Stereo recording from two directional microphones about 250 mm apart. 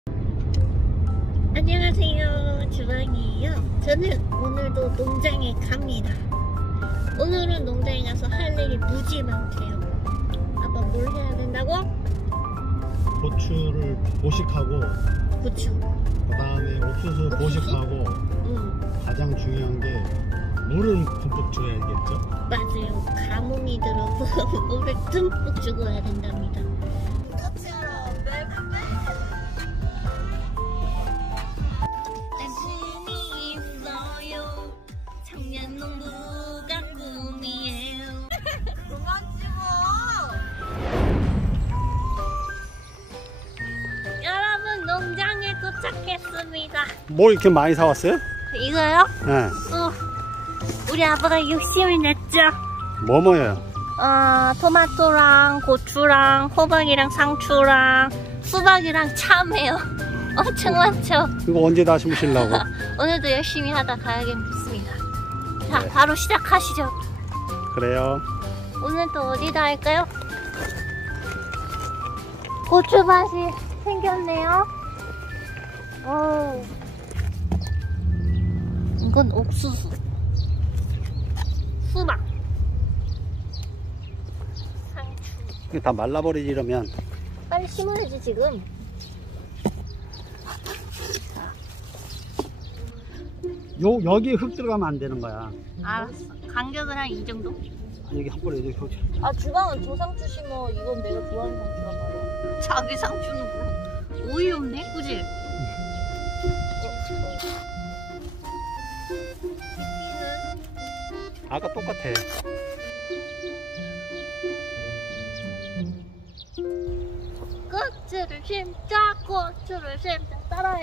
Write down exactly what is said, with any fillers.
안녕하세요, 주방이에요. 저는 오늘도 농장에 갑니다. 오늘은 농장에 가서 할 일이 무지 많대요. 아빠 뭘 해야 된다고? 고추를 보식하고, 고추 그 다음에 옥수수 옥수수? 보식하고, 응. 가장 중요한 게 물을 듬뿍 줘야겠죠? 맞아요. 가뭄이 들어서 물을 듬뿍 주고 해야 된답니다. 자신이 있어요. 청년 농부가 꿈이에요. 그만 찍어. 여러분, 농장에 도착했습니다. 뭘 이렇게 많이 사왔어요? 이거요? 네. 어, 우리 아빠가 욕심을 냈죠. 뭐 뭐예요? 어, 토마토랑 고추랑 호박이랑 상추랑 수박이랑 참외요. 엄청 많죠? 이거 언제 다 심으시려고? 오늘도 열심히 하다 가야겠습니다. 자, 네. 바로 시작하시죠. 그래요. 오늘 또 어디다 할까요? 고추밭이 생겼네요. 오. 이건 옥수수, 수박, 상추. 이거 다 말라버리지 이러면. 빨리 심어야지 지금. 요 여기 흙 들어가면 안 되는 거야. 알았어. 간격은 한 이 정도? 아니 여기 한 번에 여기 흙. 아 주방은 저 상추 심어. 이건 내가 좋아하는 상추란 말이야. 자기 상추는 뭐 어이없네, 그지? 아까 똑같아. 고추를 심자, 고추를 심자, 따라해.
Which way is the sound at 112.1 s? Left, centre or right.
Centre.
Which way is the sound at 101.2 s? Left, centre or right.
Centre.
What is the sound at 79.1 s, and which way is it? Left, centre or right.
Speech, right.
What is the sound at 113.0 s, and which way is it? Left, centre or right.
Music, centre.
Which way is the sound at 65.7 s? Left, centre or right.
Centre.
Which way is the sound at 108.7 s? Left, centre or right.
Centre.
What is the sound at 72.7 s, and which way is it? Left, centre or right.
Speech, centre.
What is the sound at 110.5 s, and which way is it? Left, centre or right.
Music, centre.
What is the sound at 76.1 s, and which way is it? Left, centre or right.
Speech, centre.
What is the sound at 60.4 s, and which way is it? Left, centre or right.
Speech, centre.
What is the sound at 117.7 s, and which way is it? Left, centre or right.
Speech, centre.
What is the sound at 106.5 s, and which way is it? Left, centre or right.
Music, centre.